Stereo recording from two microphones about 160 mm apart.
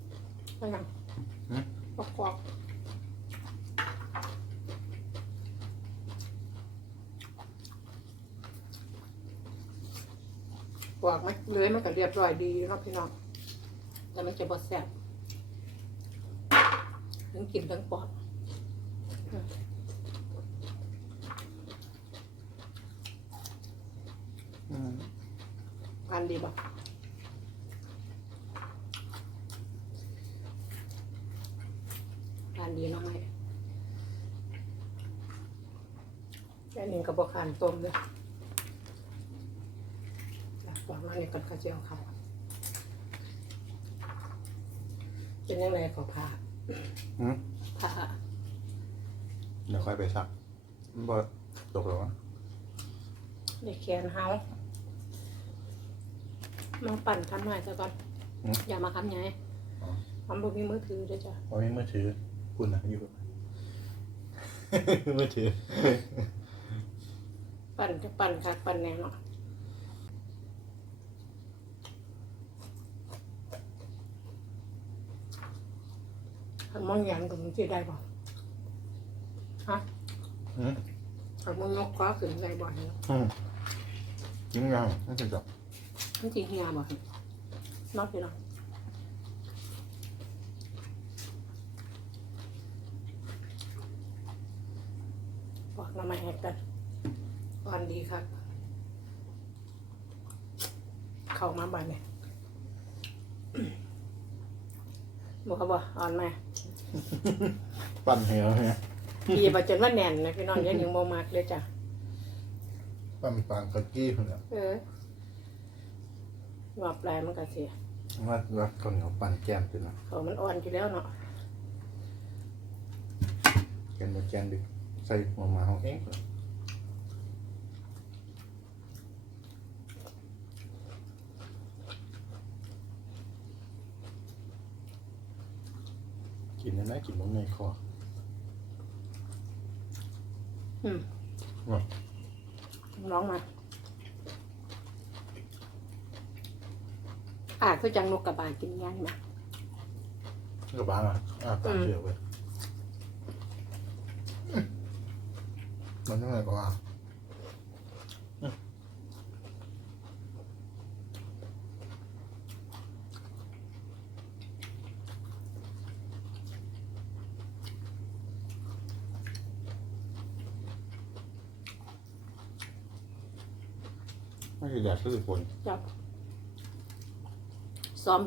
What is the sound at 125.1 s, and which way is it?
Speech, 40° right (ahead or behind).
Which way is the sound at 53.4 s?
25° left (ahead or behind).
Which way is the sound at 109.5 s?
20° left (ahead or behind).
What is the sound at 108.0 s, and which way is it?
Speech, 45° right (ahead or behind).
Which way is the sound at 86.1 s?
30° left (ahead or behind).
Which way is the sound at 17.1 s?
30° left (ahead or behind).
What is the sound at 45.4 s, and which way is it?
Speech, 35° left (ahead or behind).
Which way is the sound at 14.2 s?
30° left (ahead or behind).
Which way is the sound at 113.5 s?
30° right (ahead or behind).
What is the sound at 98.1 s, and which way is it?
A woman's voice, 30° left (ahead or behind).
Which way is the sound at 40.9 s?
35° left (ahead or behind).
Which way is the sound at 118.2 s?
30° right (ahead or behind).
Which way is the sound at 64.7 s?
30° right (ahead or behind).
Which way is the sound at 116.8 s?
30° left (ahead or behind).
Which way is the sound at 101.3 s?
30° left (ahead or behind).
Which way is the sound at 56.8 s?
30° left (ahead or behind).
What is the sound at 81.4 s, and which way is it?
A woman's voice, 30° left (ahead or behind).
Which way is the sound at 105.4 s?
20° left (ahead or behind).